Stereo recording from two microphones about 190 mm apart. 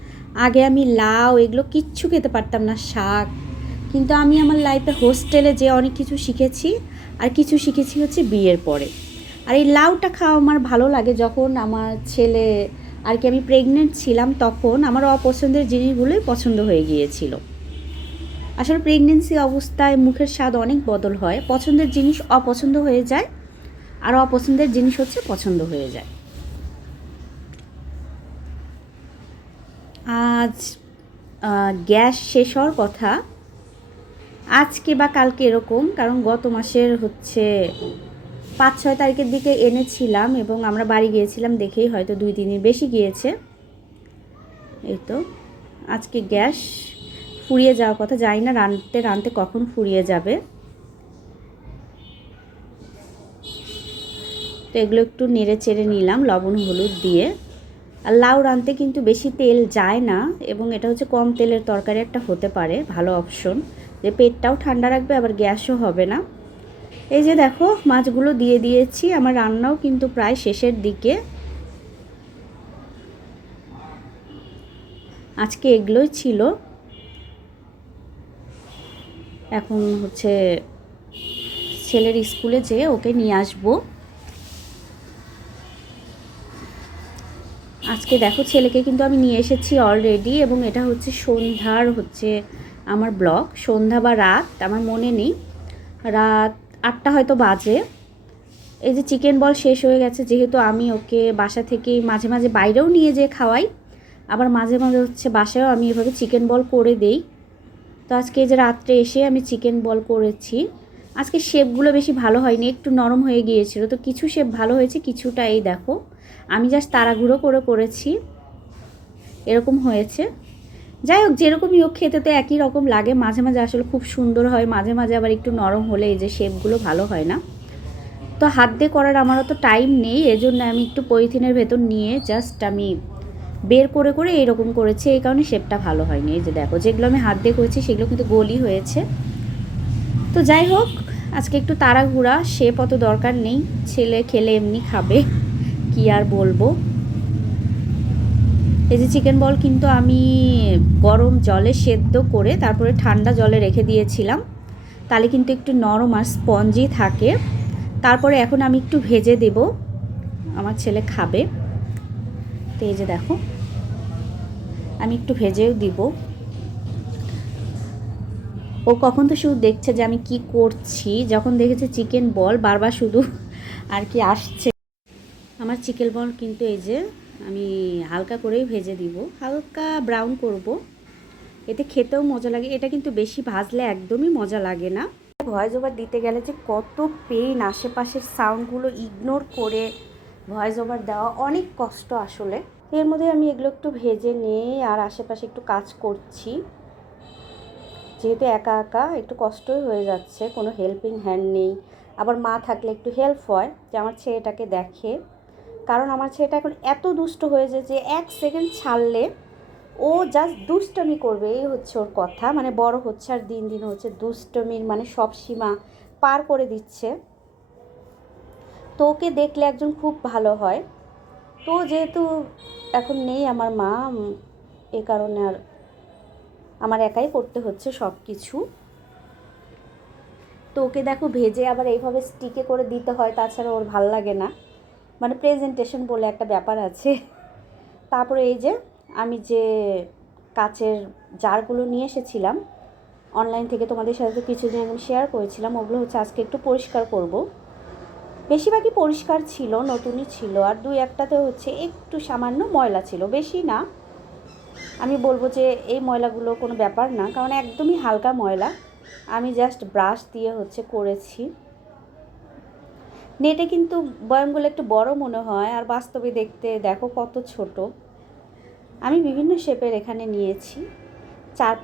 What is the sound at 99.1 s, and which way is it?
A woman's voice, 5° left (ahead or behind).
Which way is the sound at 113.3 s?
5° left (ahead or behind).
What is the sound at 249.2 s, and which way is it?
A woman's voice, 5° left (ahead or behind).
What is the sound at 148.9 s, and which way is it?
A woman's voice, centre (ahead or behind).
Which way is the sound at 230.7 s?
5° right (ahead or behind).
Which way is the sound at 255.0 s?
5° left (ahead or behind).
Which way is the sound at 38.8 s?
10° left (ahead or behind).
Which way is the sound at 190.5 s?
Centre (ahead or behind).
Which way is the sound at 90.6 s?
10° left (ahead or behind).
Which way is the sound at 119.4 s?
5° left (ahead or behind).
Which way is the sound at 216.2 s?
Centre (ahead or behind).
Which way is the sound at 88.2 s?
5° left (ahead or behind).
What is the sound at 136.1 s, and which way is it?
A woman's voice, 5° left (ahead or behind).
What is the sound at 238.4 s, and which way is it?
A woman's voice, 5° left (ahead or behind).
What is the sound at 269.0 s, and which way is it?
A woman's voice, 5° left (ahead or behind).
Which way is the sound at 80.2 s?
5° left (ahead or behind).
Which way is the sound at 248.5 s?
5° left (ahead or behind).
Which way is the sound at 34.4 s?
5° left (ahead or behind).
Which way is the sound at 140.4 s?
5° right (ahead or behind).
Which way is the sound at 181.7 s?
Centre (ahead or behind).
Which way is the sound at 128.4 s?
5° left (ahead or behind).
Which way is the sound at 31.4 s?
5° left (ahead or behind).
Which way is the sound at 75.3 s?
5° left (ahead or behind).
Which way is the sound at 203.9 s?
5° right (ahead or behind).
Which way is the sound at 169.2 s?
5° right (ahead or behind).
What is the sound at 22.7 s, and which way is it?
A woman's voice, centre (ahead or behind).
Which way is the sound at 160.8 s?
Centre (ahead or behind).